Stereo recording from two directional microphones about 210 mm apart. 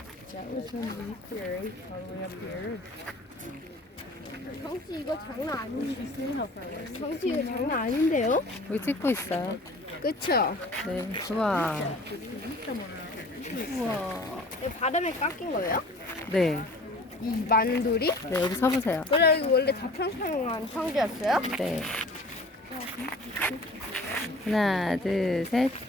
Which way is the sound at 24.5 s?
Centre (ahead or behind).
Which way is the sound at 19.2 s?
50° left (ahead or behind).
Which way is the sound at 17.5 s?
45° left (ahead or behind).